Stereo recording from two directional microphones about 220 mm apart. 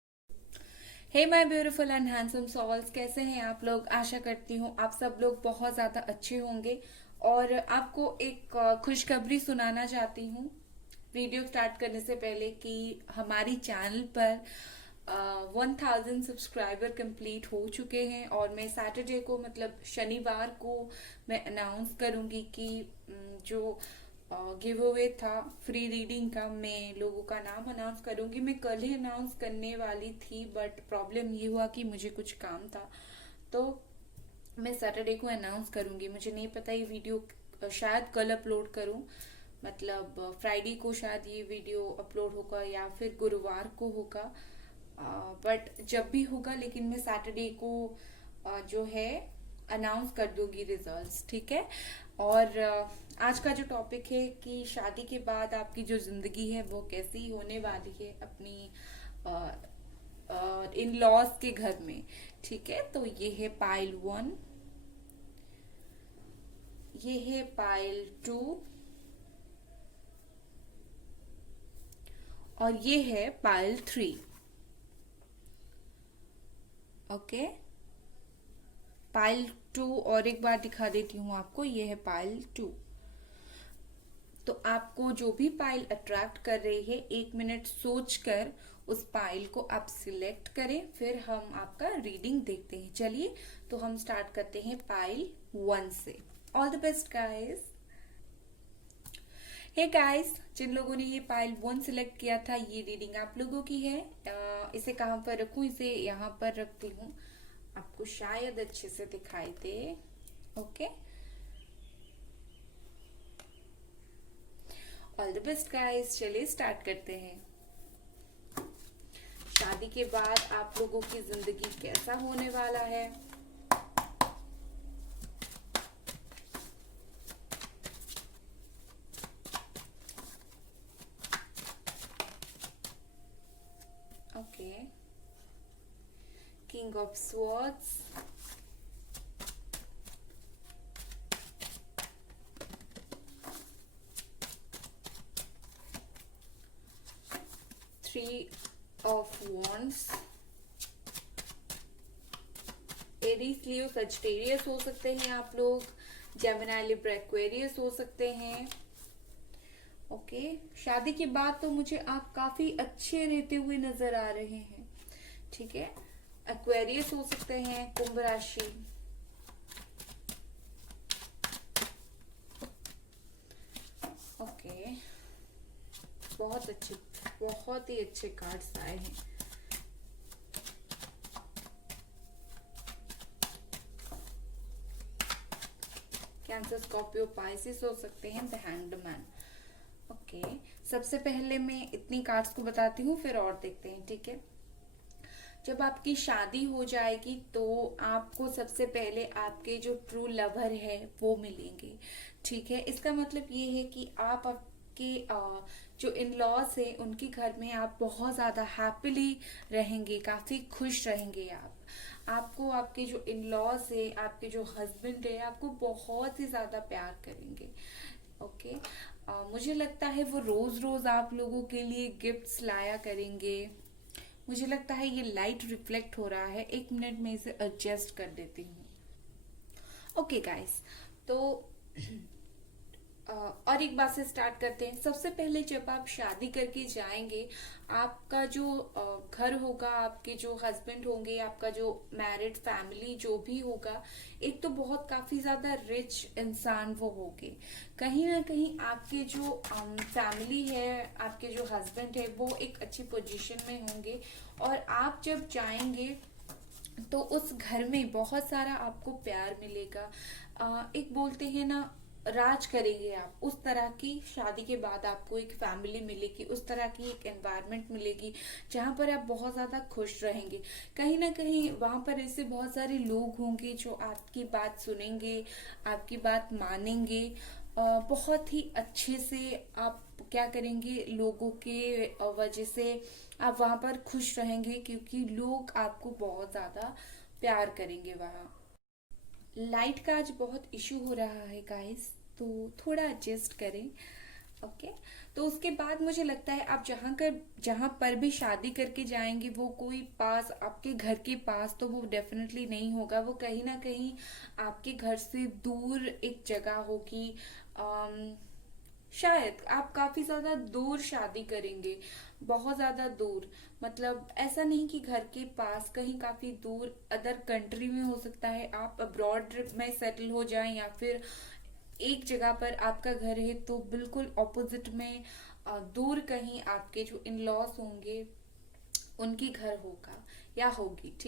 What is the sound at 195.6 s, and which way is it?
A woman's voice, 50° right (ahead or behind).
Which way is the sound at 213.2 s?
50° right (ahead or behind).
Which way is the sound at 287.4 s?
50° right (ahead or behind).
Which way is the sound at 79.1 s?
40° right (ahead or behind).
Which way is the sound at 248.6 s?
50° right (ahead or behind).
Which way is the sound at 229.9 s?
45° right (ahead or behind).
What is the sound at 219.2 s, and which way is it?
A woman's voice, 50° right (ahead or behind).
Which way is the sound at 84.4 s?
45° right (ahead or behind).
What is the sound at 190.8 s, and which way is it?
A woman's voice, 50° right (ahead or behind).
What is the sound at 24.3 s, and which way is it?
Speech, 50° right (ahead or behind).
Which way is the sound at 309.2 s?
50° right (ahead or behind).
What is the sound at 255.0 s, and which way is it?
Speech, 50° right (ahead or behind).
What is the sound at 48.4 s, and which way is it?
A woman's voice, 40° right (ahead or behind).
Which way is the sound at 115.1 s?
50° right (ahead or behind).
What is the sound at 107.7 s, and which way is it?
A woman's voice, 50° right (ahead or behind).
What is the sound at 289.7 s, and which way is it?
A woman's voice, 45° right (ahead or behind).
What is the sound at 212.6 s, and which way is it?
A woman's voice, 45° right (ahead or behind).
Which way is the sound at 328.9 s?
50° right (ahead or behind).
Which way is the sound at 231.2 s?
50° right (ahead or behind).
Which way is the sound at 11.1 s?
50° right (ahead or behind).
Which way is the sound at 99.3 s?
45° right (ahead or behind).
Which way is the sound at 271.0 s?
50° right (ahead or behind).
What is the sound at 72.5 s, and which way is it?
A woman's voice, 40° right (ahead or behind).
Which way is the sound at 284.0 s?
45° right (ahead or behind).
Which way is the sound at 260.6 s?
50° right (ahead or behind).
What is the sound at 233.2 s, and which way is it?
A woman's voice, 50° right (ahead or behind).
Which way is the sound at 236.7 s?
50° right (ahead or behind).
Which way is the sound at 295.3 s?
45° right (ahead or behind).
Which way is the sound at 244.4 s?
50° right (ahead or behind).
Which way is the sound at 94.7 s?
50° right (ahead or behind).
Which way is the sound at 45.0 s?
50° right (ahead or behind).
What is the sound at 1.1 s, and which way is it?
A woman's voice, 45° right (ahead or behind).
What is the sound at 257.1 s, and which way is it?
Speech, 45° right (ahead or behind).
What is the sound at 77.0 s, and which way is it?
Speech, 35° right (ahead or behind).